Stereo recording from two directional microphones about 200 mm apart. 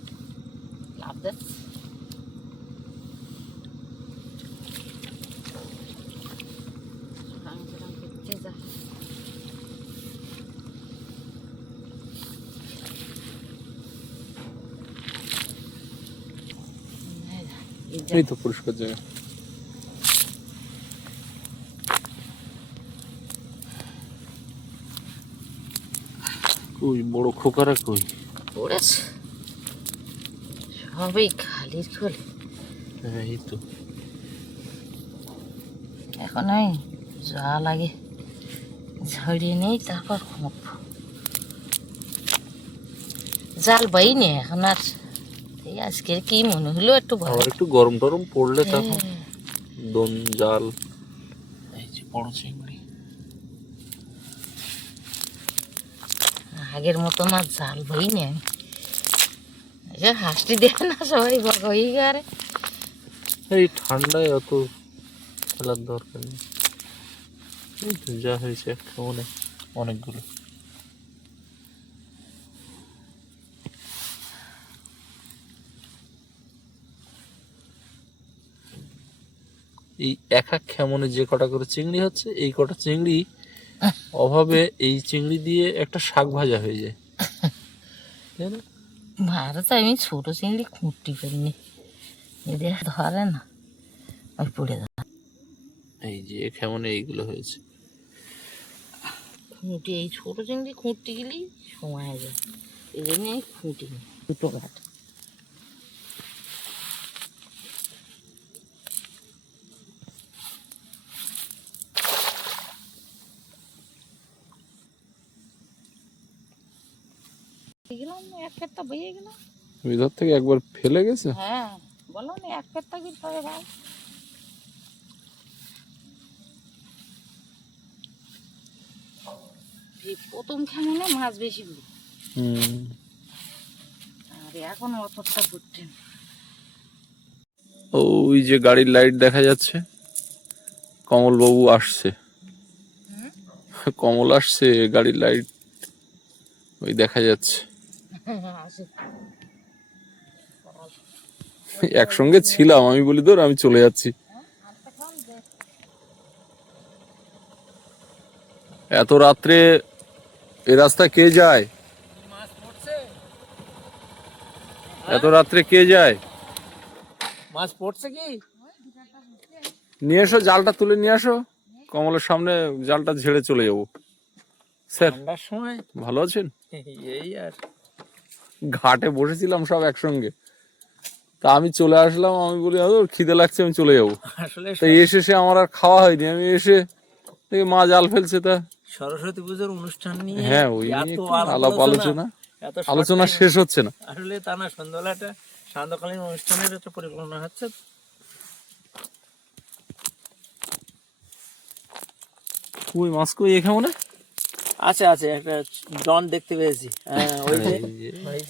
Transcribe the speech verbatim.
Love this. এই তো পরিষ্কার জায়গা। কই বড় খোকারা কই পড়েছে? সবই খালির খোলে। এই তো এখন আমি যা লাগে ঝরিয়ে নেই, তারপর ঘুমাব। জাল বাইনি এখন আর। এই আজকের কি মনে হলো একটু একটু গরম টরম পড়লে তখন দন জাল। এই যে বড় চিংড়ি, আগের মতো না জাল বাইনি আমি। হাসটি দেয় না সবাই বকা হয়ে গেছে। এই ঠান্ডায় অত খেলার দরকার নেই। যা হয়েছে অনেক অনেকগুলো। এই এক এক খেমনে যে কটা করে চিংড়ি হচ্ছে, এই কটা চিংড়ি অভাবে এই চিংড়ি দিয়ে একটা শাক ভাজা হয়ে যায়। ভারত আমি ছোট চিংড়ি খুঁটি পারিনি, এদের ধরে না, আমি পড়ে যাই। এই যে খেমনে এইগুলো হয়েছে খুঁটি। এই ছোট চিংড়ি খুঁটি গেলি সময় হয়ে যায়, এই জন্য আমি খুঁটি নি। দুটো ঘাট ভিতর থেকে একবার ফেলে গেছে। হ্যাঁ বলো না, এক পেটটা কি পড়ে ভাই। এই প্রথম খেমনে মাছ বেশি গুলো, হুম, আর এখন অতটা ফুটছে। ওই যে গাড়ির লাইট দেখা যাচ্ছে, কমল বাবু আসছে। কমল আসছে, গাড়ির লাইট ওই দেখা যাচ্ছে। একসঙ্গে ছিলাম, আমি বলি ধর আমি চলে যাচ্ছি। এত রাত্রে এ রাস্তা কে যায়? এত রাত্রে কে যায়? মাছ পড়ছে কি? নিয়ে এসো, জালটা তুলে নিয়ে আসো। কমলের সামনে জালটা ঝেড়ে চলে যাবো। স্যার সময় ভালো আছেন? এই আর ঘাটে বসেছিলাম সব একসঙ্গে, তা আমি চলে আসলাম। আমি বলি খিদে লাগছে, আমি চলে যাবো। আসলে এসে সে আমার আর খাওয়া হয়নি। আমি এসে মা জাল ফেলছে, তা সরস্বতী পুজোর অনুষ্ঠান নিয়ে হ্যাঁ ওই আলাপ আলোচনা আলোচনা শেষ হচ্ছে না। আসলে তা না, সন্ধ্যাবেলাটা সান্ধ্যকালীন অনুষ্ঠানের একটা পরিকল্পনা হচ্ছে। কই মাছ কই এখানে আছে? আছে একটা ডন দেখতে পেয়েছি। ওই যে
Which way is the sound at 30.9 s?
10° left (ahead or behind).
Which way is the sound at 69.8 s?
10° left (ahead or behind).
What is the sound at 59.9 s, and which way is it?
Speech, 10° left (ahead or behind).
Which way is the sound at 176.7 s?
5° right (ahead or behind).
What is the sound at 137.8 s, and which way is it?
Speech, 10° left (ahead or behind).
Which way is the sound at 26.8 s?
20° left (ahead or behind).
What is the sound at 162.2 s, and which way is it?
Vehicle, centre (ahead or behind).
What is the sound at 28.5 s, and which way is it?
Speech, 5° left (ahead or behind).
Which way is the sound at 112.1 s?
15° left (ahead or behind).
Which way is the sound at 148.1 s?
35° left (ahead or behind).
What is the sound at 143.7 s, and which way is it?
Speech, 10° left (ahead or behind).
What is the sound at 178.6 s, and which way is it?
Speech, 10° left (ahead or behind).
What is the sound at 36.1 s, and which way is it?
Speech, 20° left (ahead or behind).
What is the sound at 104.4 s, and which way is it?
Speech, 35° left (ahead or behind).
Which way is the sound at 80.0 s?
10° left (ahead or behind).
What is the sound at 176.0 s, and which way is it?
Speech, 10° left (ahead or behind).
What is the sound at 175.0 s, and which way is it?
Speech, 10° left (ahead or behind).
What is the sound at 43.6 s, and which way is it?
Speech, 15° left (ahead or behind).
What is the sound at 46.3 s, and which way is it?
Speech, 15° left (ahead or behind).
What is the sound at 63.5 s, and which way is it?
Speech, 10° left (ahead or behind).